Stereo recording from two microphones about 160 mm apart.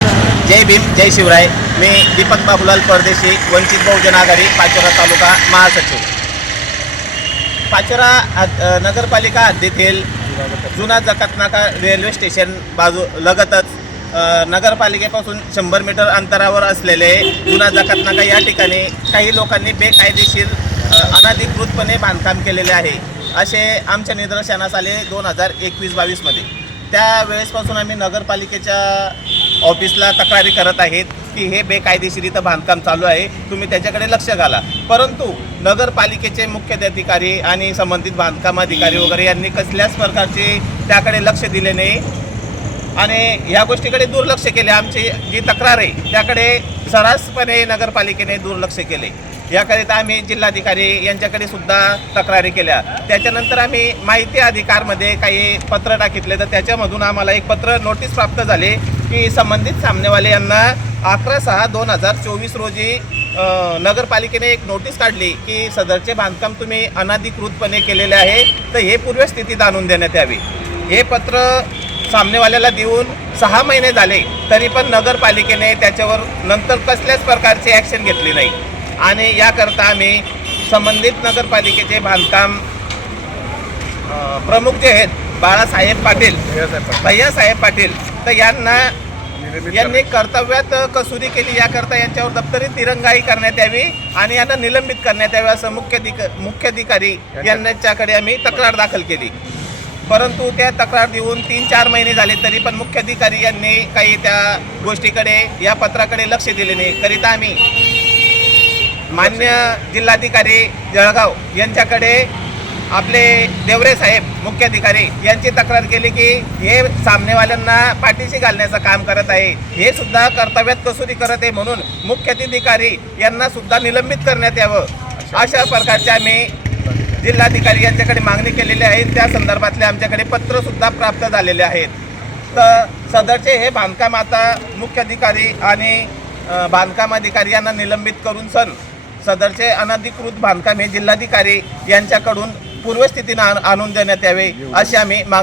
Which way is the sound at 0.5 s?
25° left (ahead or behind).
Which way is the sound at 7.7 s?
20° left (ahead or behind).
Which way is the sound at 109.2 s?
15° left (ahead or behind).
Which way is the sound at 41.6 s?
15° left (ahead or behind).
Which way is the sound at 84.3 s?
15° left (ahead or behind).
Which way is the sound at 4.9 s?
70° left (ahead or behind).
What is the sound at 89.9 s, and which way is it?
Speech, 20° left (ahead or behind).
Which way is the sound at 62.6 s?
20° left (ahead or behind).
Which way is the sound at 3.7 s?
55° left (ahead or behind).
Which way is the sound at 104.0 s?
20° left (ahead or behind).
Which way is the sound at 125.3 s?
15° left (ahead or behind).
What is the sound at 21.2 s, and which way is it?
Speech, 20° left (ahead or behind).